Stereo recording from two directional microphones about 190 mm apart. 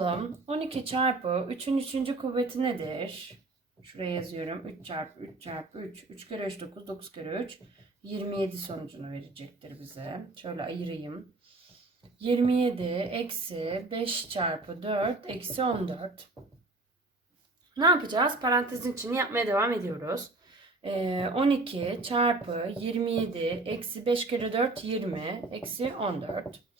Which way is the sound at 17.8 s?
25° right (ahead or behind).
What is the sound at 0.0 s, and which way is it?
Speech, 30° right (ahead or behind).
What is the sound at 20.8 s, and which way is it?
Speech, 30° right (ahead or behind).